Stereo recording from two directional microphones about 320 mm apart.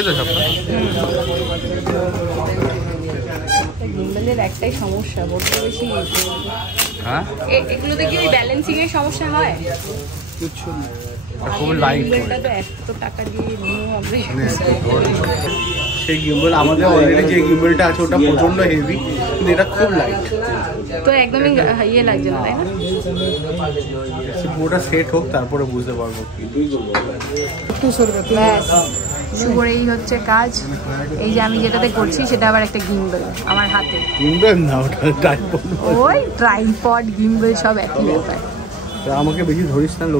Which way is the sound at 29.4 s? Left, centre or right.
Centre.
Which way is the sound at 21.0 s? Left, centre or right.
Right.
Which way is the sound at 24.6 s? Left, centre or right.
Centre.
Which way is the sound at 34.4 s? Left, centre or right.
Centre.